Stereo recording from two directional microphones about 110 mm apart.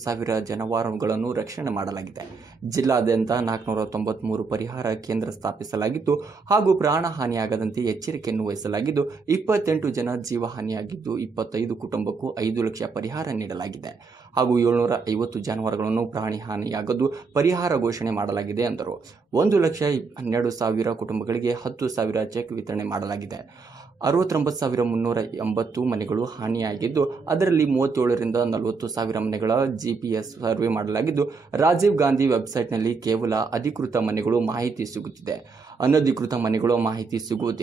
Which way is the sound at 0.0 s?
30° right (ahead or behind).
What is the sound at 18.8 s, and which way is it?
Speech, 30° right (ahead or behind).